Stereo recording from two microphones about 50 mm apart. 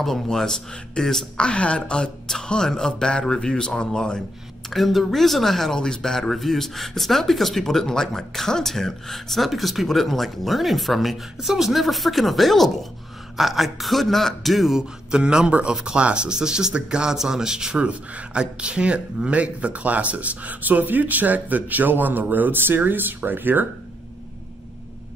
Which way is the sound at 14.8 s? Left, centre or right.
Centre.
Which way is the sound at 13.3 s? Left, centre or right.
Centre.